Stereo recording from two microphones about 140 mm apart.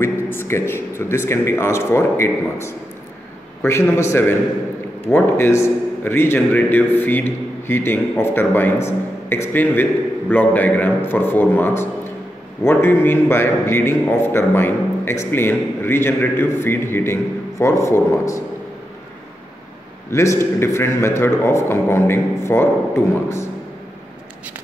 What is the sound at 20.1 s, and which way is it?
A man's voice, 20° left (ahead or behind).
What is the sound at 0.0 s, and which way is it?
A man's voice, 20° left (ahead or behind).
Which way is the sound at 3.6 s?
20° left (ahead or behind).